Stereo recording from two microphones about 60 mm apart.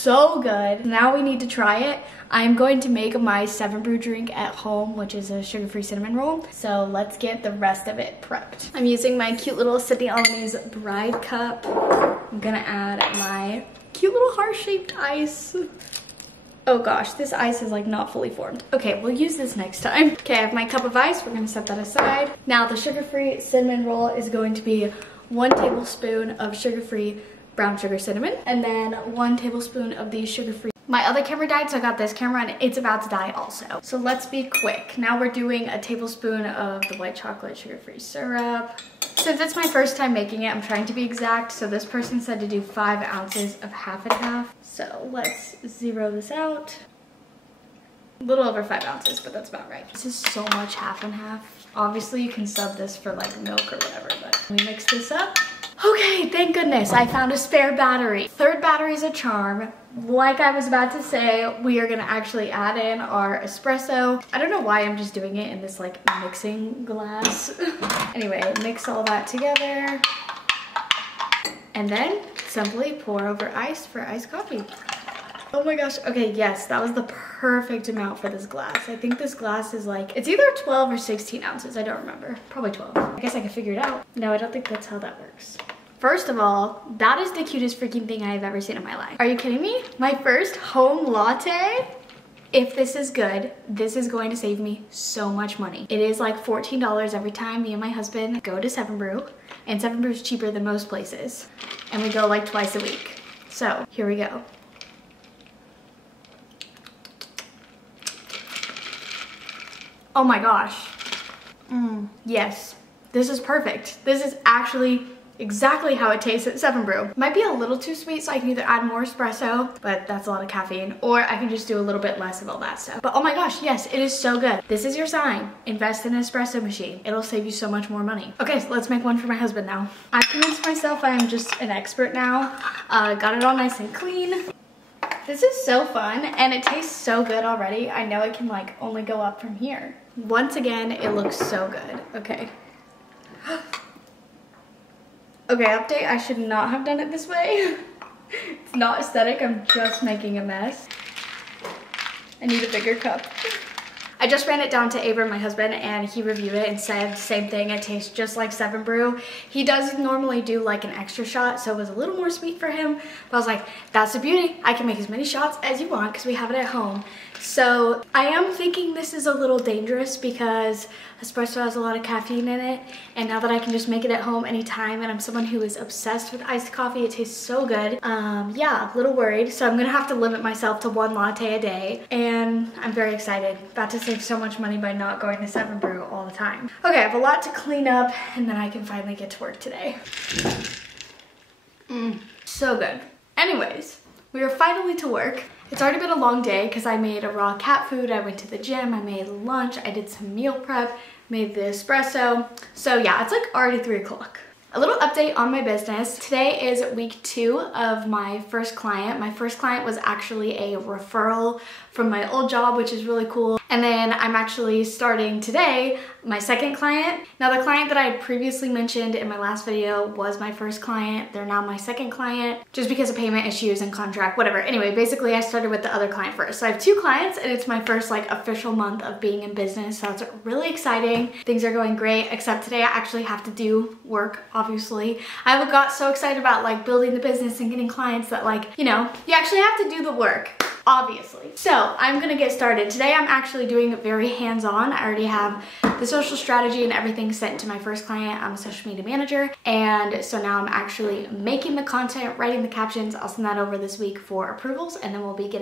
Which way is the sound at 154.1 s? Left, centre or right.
Centre.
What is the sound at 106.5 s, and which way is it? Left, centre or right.
Typing, centre.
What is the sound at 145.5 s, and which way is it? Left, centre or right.
A woman's voice, centre.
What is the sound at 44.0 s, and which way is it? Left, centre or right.
Speech, left.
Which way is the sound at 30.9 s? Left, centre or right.
Centre.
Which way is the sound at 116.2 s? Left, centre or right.
Centre.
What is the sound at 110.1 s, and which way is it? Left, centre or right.
A woman's voice, centre.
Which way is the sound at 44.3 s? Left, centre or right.
Left.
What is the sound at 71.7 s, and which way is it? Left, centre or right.
Speech, centre.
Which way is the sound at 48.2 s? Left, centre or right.
Centre.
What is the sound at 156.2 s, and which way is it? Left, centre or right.
A woman's voice, centre.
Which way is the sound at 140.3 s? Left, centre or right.
Centre.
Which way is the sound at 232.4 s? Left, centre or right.
Centre.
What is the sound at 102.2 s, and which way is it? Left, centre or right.
A woman's voice, centre.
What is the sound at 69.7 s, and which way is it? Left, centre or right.
Wood block, centre.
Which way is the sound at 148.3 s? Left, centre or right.
Left.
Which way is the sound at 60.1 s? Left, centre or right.
Right.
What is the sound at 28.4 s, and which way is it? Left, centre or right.
A woman's voice, right.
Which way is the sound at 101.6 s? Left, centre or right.
Centre.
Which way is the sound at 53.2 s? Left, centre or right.
Left.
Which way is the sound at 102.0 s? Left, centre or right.
Centre.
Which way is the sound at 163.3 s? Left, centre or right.
Centre.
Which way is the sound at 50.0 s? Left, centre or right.
Centre.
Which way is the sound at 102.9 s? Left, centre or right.
Centre.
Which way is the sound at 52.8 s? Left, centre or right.
Centre.